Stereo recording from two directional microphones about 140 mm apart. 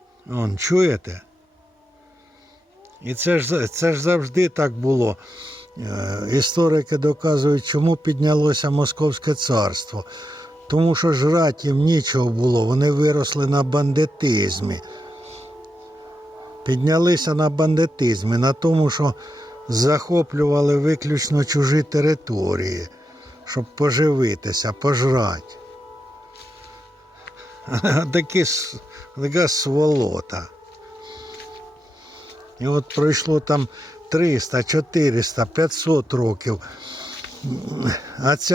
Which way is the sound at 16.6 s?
30° right (ahead or behind).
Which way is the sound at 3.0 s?
15° right (ahead or behind).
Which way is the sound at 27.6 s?
20° right (ahead or behind).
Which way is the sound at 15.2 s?
50° right (ahead or behind).